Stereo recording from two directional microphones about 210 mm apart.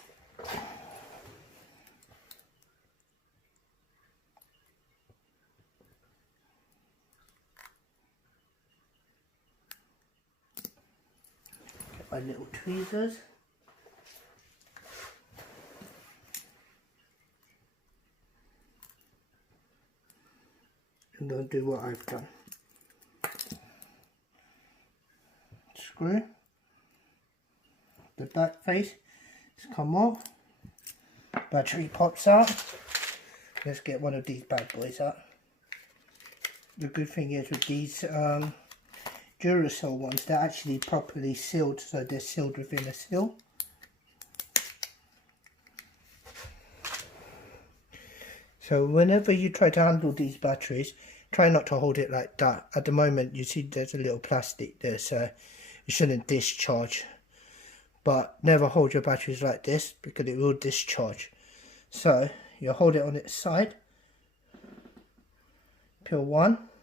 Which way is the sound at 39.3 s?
35° left (ahead or behind).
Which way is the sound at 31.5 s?
30° left (ahead or behind).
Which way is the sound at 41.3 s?
15° left (ahead or behind).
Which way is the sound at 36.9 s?
40° left (ahead or behind).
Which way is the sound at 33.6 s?
40° left (ahead or behind).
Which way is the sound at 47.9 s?
40° left (ahead or behind).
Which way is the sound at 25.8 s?
25° left (ahead or behind).